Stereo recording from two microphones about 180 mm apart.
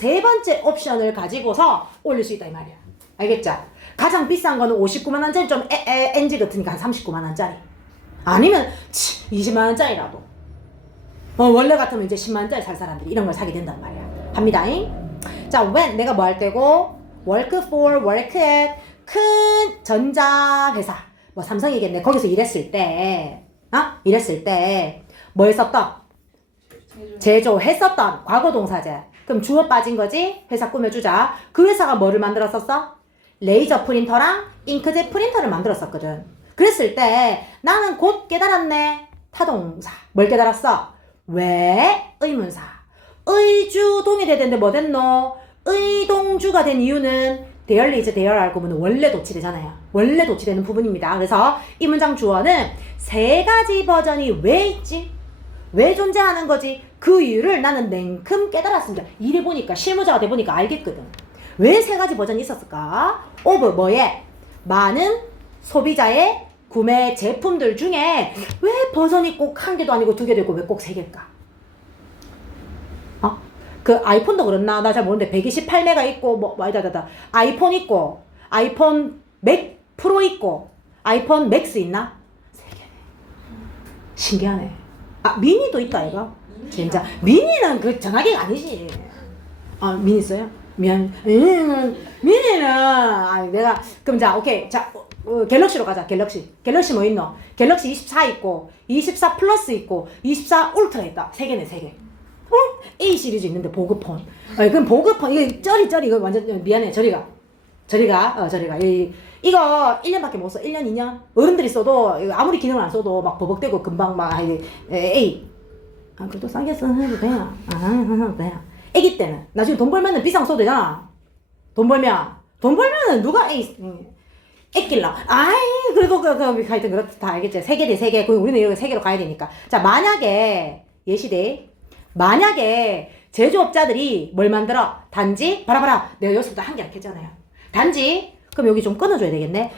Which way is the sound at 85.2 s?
20° left (ahead or behind).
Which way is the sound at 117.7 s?
20° left (ahead or behind).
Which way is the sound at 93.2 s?
20° left (ahead or behind).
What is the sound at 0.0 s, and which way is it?
Speech, 15° left (ahead or behind).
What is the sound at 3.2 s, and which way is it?
A woman's voice, 20° left (ahead or behind).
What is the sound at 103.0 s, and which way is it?
A woman's voice, 10° left (ahead or behind).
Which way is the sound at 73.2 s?
20° left (ahead or behind).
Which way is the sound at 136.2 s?
30° left (ahead or behind).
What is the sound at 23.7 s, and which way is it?
Speech, 20° left (ahead or behind).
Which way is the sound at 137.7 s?
25° left (ahead or behind).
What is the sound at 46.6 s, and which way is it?
A woman's voice, 10° left (ahead or behind).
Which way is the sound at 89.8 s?
20° left (ahead or behind).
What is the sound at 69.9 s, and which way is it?
A woman's voice, 15° left (ahead or behind).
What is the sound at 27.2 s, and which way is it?
A woman's voice, 15° left (ahead or behind).